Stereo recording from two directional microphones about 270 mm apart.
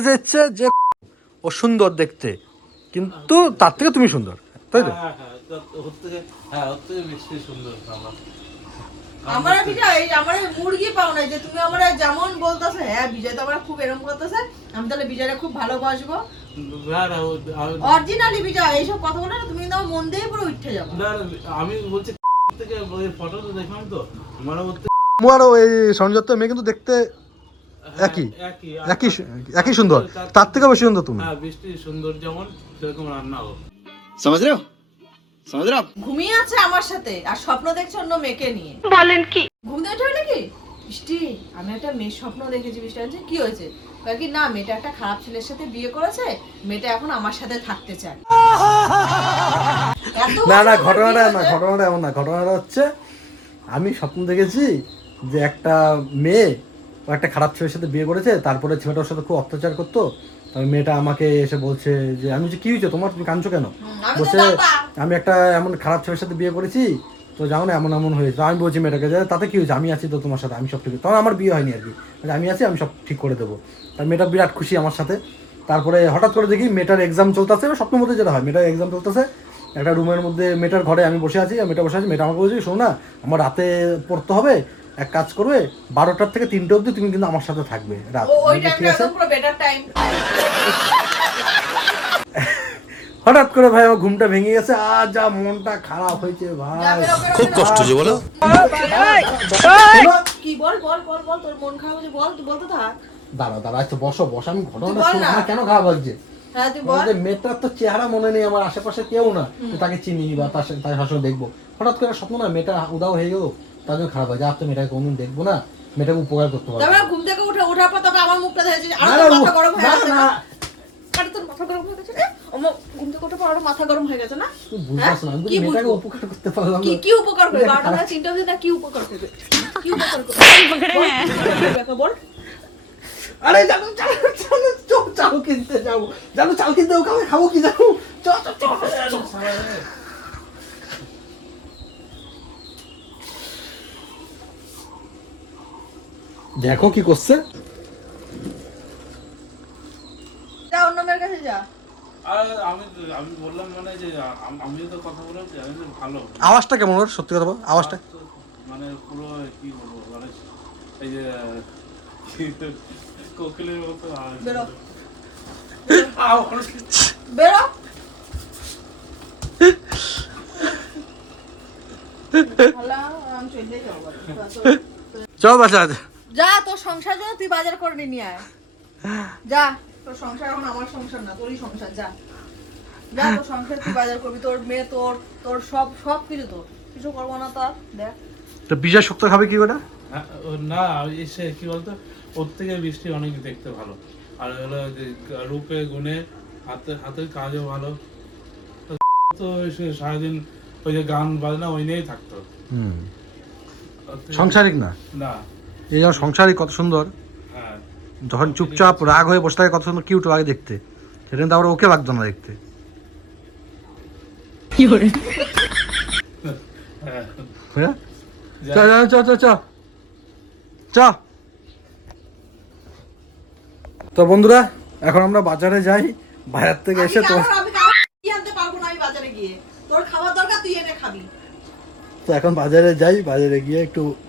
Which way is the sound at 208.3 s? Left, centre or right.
Centre.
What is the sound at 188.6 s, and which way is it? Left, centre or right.
Speech, centre.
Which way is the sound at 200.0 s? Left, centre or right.
Centre.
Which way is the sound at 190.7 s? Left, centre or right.
Centre.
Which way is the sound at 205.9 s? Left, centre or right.
Centre.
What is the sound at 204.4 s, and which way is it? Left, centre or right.
Speech, centre.